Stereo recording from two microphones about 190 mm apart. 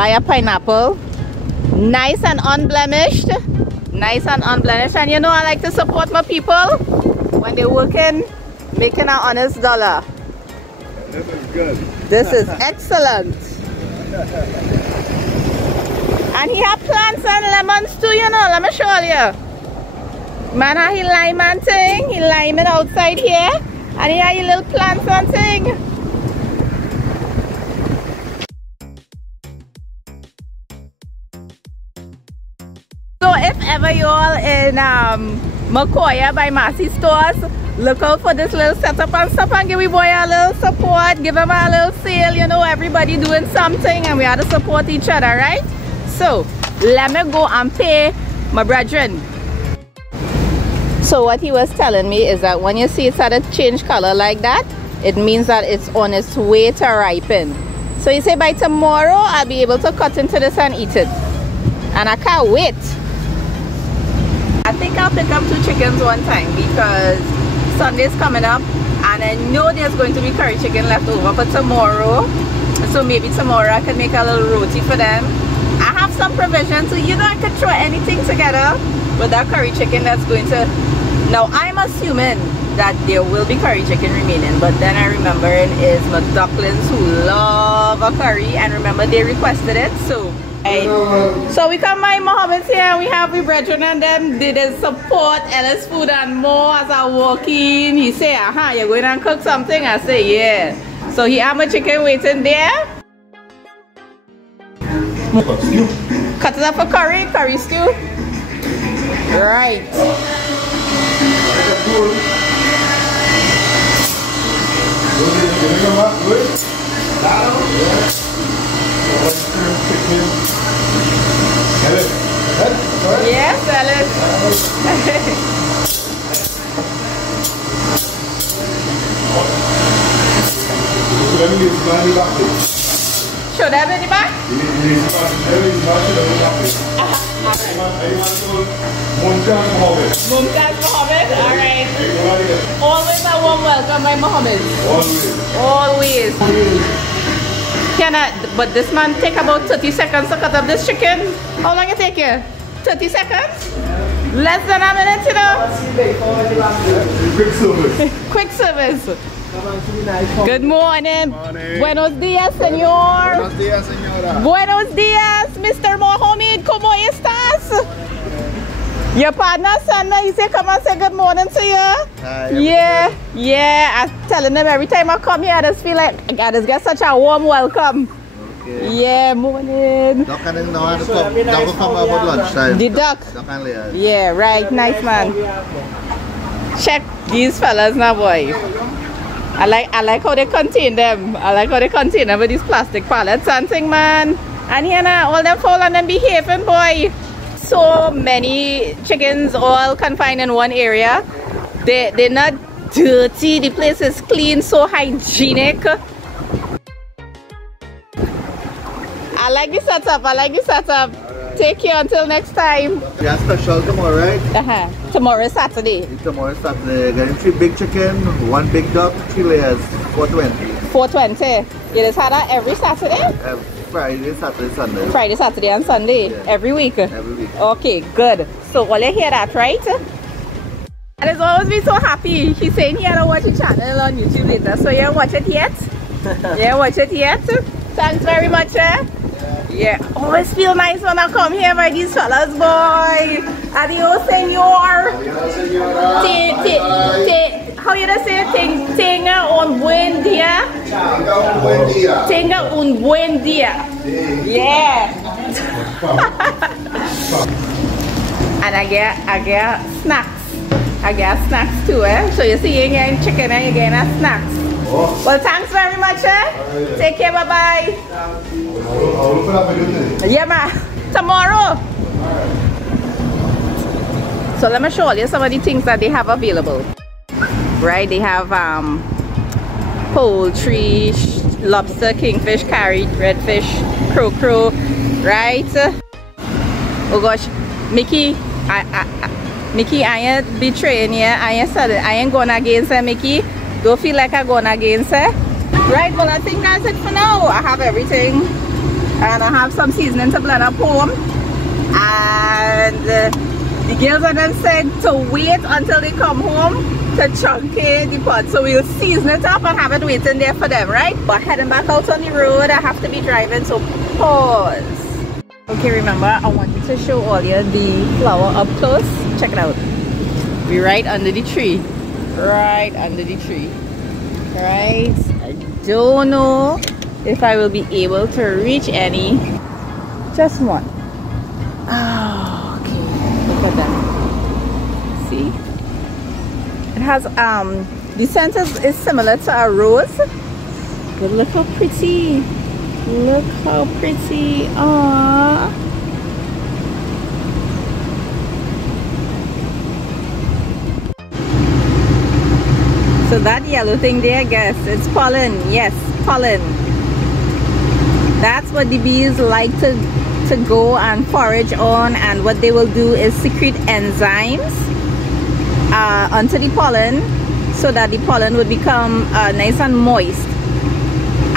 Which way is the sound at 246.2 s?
30° left (ahead or behind).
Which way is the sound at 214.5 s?
25° left (ahead or behind).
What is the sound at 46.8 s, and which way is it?
Speech, 5° right (ahead or behind).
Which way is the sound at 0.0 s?
5° right (ahead or behind).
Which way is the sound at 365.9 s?
10° right (ahead or behind).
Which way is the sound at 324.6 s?
30° left (ahead or behind).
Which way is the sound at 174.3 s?
15° left (ahead or behind).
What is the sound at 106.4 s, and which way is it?
A woman's voice, centre (ahead or behind).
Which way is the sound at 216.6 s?
10° right (ahead or behind).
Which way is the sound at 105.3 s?
15° right (ahead or behind).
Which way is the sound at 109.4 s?
20° right (ahead or behind).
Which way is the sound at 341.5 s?
35° right (ahead or behind).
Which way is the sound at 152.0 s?
70° left (ahead or behind).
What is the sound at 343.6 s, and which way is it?
Speech, 40° right (ahead or behind).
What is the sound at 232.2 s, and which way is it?
Speech, 5° right (ahead or behind).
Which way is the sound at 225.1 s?
25° left (ahead or behind).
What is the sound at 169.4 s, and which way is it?
A woman's voice, 20° left (ahead or behind).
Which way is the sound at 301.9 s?
15° right (ahead or behind).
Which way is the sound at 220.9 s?
20° left (ahead or behind).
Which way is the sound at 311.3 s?
10° right (ahead or behind).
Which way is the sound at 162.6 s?
25° left (ahead or behind).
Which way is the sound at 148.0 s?
5° left (ahead or behind).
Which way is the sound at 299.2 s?
15° right (ahead or behind).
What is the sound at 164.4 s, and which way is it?
Speech, 20° left (ahead or behind).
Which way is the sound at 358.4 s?
10° right (ahead or behind).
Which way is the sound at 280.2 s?
5° left (ahead or behind).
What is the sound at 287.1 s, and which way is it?
Speech, 5° left (ahead or behind).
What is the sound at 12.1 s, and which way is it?
Speech, 15° right (ahead or behind).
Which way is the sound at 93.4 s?
30° left (ahead or behind).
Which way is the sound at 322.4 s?
30° left (ahead or behind).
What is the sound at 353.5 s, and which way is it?
Speech, 10° right (ahead or behind).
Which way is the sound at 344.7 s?
30° right (ahead or behind).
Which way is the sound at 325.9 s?
5° right (ahead or behind).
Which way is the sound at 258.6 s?
5° right (ahead or behind).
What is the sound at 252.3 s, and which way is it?
A woman's voice, 10° left (ahead or behind).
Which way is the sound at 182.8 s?
25° left (ahead or behind).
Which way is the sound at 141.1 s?
35° right (ahead or behind).